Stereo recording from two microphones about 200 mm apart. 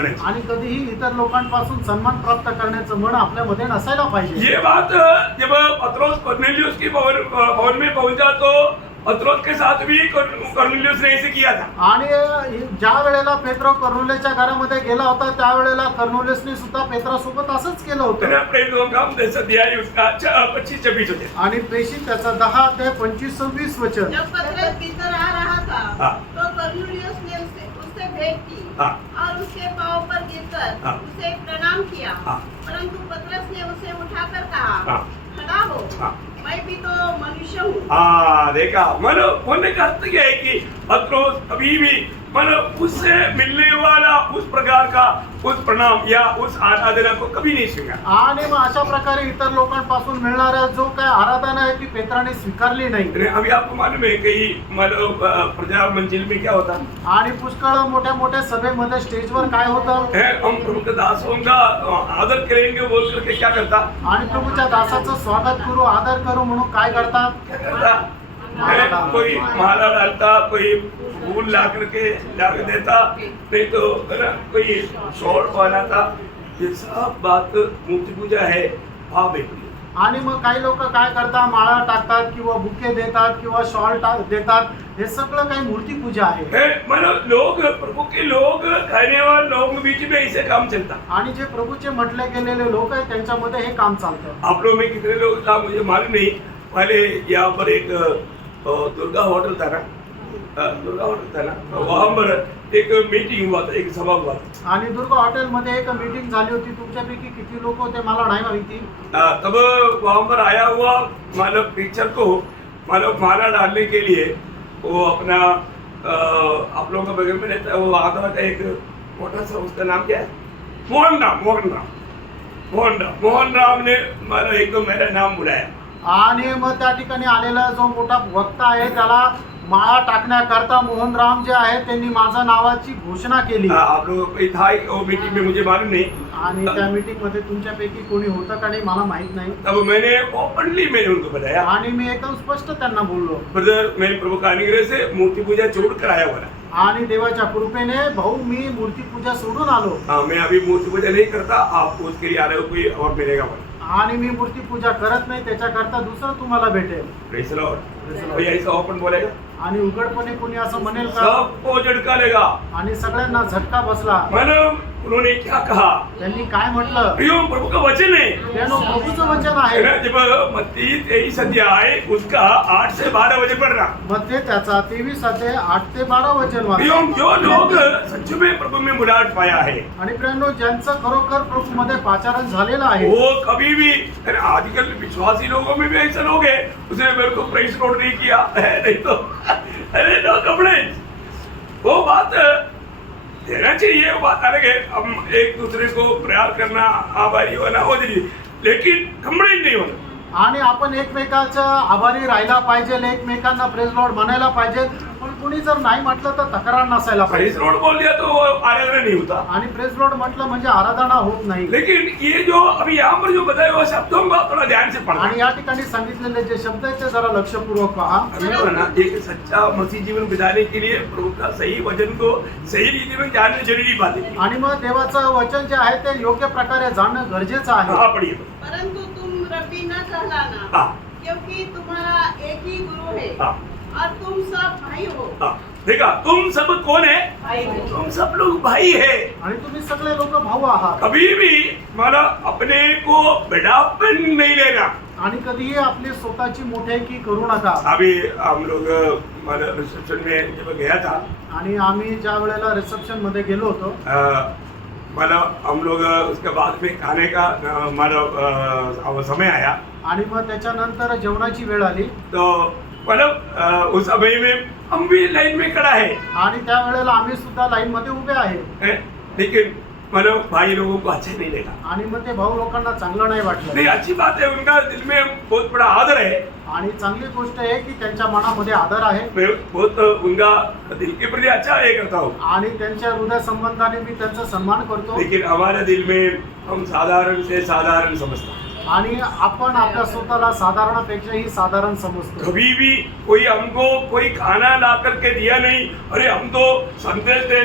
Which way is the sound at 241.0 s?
15° right (ahead or behind).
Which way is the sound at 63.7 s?
15° right (ahead or behind).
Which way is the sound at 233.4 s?
15° right (ahead or behind).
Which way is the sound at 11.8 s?
5° left (ahead or behind).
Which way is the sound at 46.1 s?
15° right (ahead or behind).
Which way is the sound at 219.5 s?
15° right (ahead or behind).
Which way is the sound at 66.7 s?
Centre (ahead or behind).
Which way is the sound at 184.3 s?
15° right (ahead or behind).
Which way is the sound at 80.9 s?
5° left (ahead or behind).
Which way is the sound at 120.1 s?
15° right (ahead or behind).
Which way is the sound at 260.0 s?
Centre (ahead or behind).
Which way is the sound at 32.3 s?
15° right (ahead or behind).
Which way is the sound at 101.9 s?
15° right (ahead or behind).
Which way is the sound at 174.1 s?
Centre (ahead or behind).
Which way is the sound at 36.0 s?
15° right (ahead or behind).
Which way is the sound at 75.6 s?
15° right (ahead or behind).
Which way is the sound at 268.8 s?
15° right (ahead or behind).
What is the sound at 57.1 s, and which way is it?
A woman's voice, centre (ahead or behind).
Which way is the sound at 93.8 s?
5° left (ahead or behind).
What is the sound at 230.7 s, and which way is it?
A man's voice, 15° right (ahead or behind).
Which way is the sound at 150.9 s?
15° right (ahead or behind).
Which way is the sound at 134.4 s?
15° right (ahead or behind).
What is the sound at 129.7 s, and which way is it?
A man's voice, 5° left (ahead or behind).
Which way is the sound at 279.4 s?
15° right (ahead or behind).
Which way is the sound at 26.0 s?
15° right (ahead or behind).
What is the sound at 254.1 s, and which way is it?
A man's voice, 15° right (ahead or behind).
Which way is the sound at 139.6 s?
15° right (ahead or behind).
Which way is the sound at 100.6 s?
15° right (ahead or behind).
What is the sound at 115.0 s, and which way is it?
A man's voice, 15° right (ahead or behind).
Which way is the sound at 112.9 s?
15° right (ahead or behind).